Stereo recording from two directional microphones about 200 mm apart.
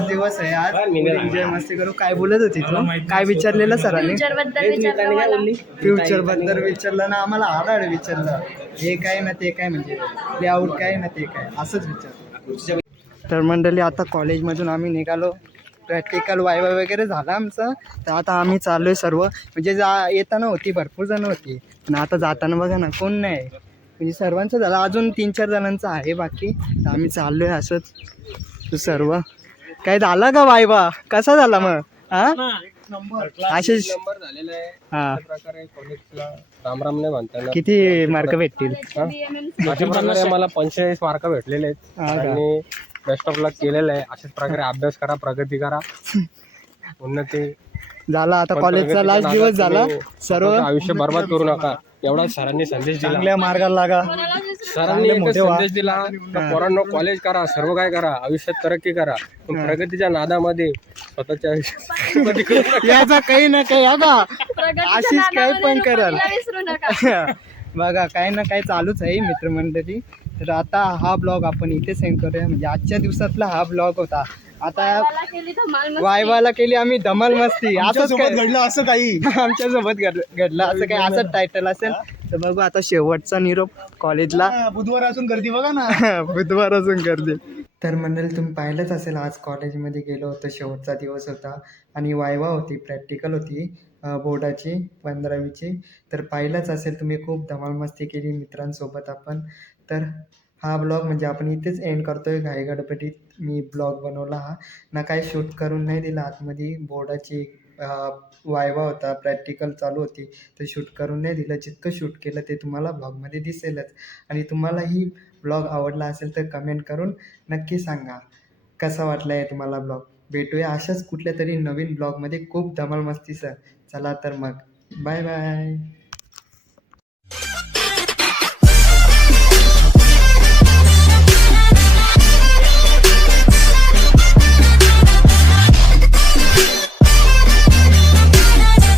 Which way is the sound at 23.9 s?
15° right (ahead or behind).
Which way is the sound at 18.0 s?
30° right (ahead or behind).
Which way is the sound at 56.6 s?
10° left (ahead or behind).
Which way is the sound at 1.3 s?
Centre (ahead or behind).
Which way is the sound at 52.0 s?
30° left (ahead or behind).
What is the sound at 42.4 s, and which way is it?
Speech, 5° right (ahead or behind).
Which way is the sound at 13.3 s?
5° left (ahead or behind).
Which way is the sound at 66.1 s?
Centre (ahead or behind).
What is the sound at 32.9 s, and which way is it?
Speech, 15° right (ahead or behind).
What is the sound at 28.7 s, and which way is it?
Speech, 15° right (ahead or behind).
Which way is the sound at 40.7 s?
15° right (ahead or behind).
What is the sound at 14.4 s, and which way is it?
Speech, 10° right (ahead or behind).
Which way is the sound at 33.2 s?
25° left (ahead or behind).